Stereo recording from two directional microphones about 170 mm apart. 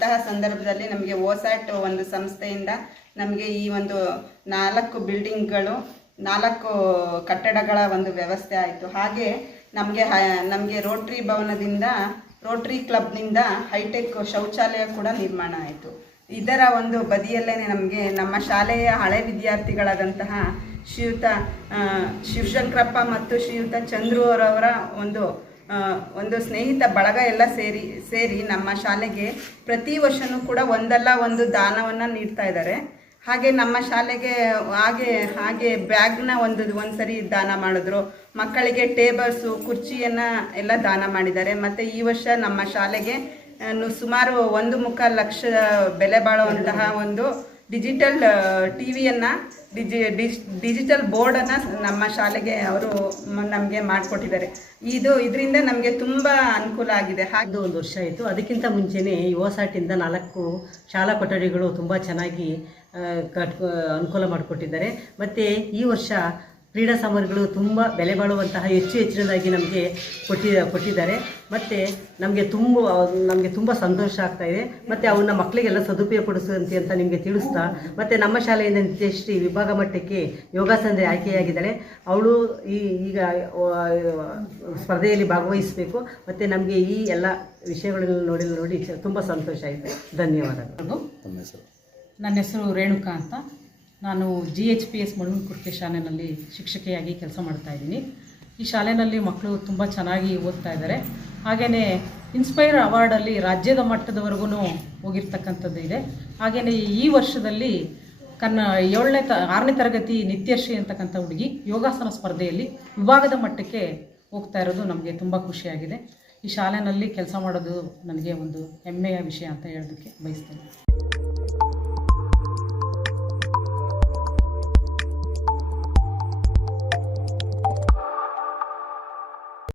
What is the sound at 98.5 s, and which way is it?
Speech, centre (ahead or behind).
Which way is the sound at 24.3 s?
5° left (ahead or behind).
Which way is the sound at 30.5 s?
Centre (ahead or behind).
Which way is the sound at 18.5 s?
5° left (ahead or behind).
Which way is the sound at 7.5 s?
20° left (ahead or behind).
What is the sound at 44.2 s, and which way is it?
Speech, centre (ahead or behind).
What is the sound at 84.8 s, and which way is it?
A man's voice, centre (ahead or behind).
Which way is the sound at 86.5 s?
Centre (ahead or behind).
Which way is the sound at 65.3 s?
5° right (ahead or behind).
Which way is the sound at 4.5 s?
15° left (ahead or behind).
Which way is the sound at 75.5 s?
Centre (ahead or behind).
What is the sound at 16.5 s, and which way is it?
A woman's voice, 10° left (ahead or behind).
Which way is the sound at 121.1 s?
Centre (ahead or behind).